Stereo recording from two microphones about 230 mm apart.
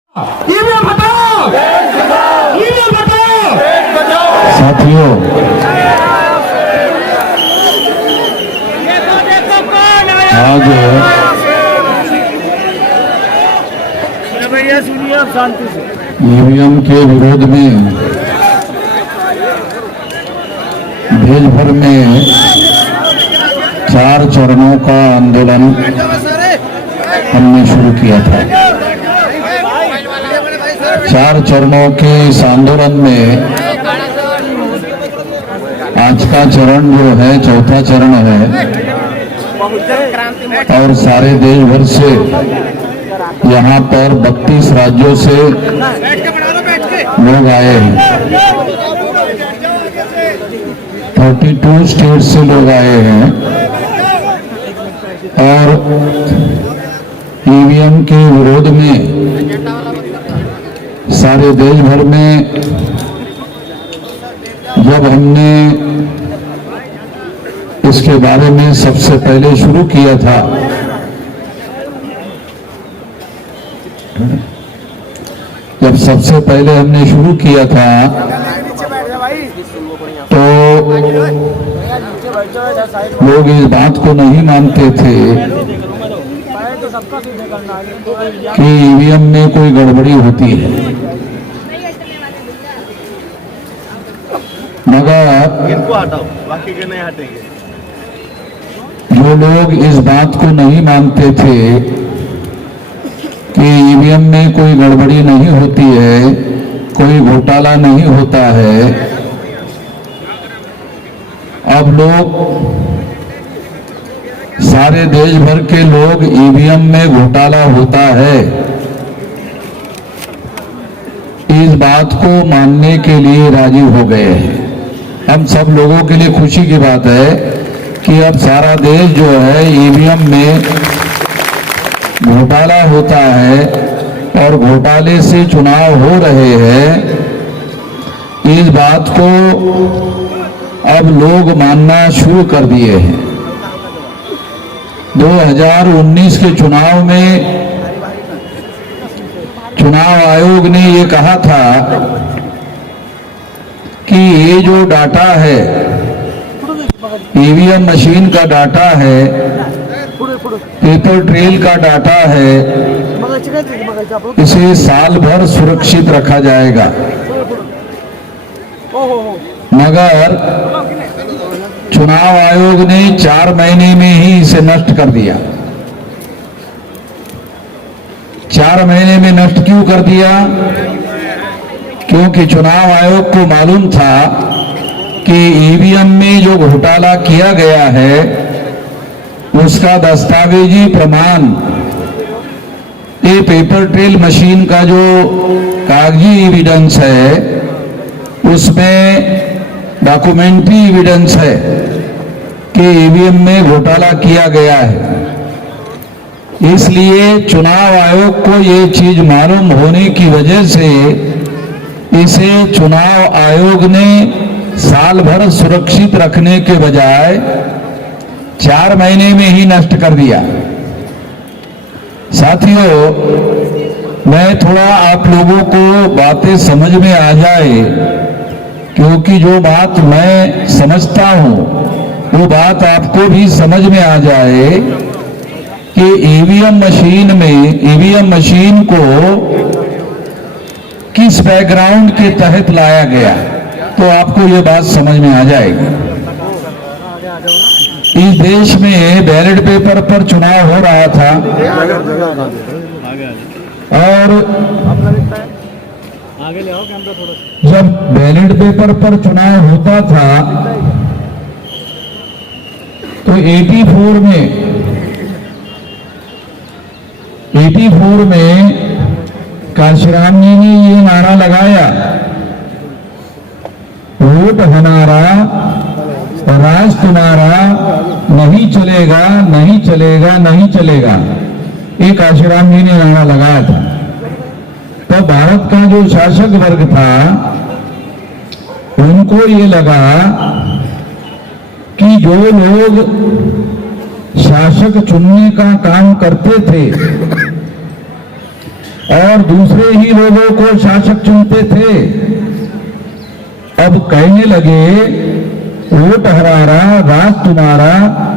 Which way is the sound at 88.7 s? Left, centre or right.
Right.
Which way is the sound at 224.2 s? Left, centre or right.
Right.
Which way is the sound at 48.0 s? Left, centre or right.
Right.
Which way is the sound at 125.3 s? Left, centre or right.
Right.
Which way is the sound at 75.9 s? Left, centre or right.
Right.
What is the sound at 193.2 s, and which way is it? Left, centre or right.
A man's voice, right.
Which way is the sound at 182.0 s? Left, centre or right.
Right.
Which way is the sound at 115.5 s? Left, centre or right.
Right.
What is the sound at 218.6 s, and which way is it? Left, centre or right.
A man's voice, right.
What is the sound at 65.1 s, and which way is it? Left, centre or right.
A man's voice, right.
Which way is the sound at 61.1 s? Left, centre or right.
Right.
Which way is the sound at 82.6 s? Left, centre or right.
Centre.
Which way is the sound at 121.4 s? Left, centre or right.
Right.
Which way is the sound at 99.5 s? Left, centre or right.
Right.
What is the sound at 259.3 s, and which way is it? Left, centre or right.
A man's voice, right.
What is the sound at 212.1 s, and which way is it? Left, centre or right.
A man's voice, right.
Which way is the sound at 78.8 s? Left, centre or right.
Centre.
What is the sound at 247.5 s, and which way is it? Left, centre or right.
Cricket, left.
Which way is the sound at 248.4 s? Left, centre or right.
Right.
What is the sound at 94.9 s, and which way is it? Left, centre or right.
Mantra, right.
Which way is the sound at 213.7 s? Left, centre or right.
Right.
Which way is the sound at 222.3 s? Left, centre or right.
Right.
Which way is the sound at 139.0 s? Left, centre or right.
Right.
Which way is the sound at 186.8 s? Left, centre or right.
Right.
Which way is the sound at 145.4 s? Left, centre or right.
Right.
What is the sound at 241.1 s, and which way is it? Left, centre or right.
A man's voice, right.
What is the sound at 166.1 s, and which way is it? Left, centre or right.
A man's voice, right.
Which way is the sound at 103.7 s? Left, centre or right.
Right.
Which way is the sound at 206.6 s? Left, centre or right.
Right.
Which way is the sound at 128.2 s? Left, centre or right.
Right.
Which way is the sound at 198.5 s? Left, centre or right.
Right.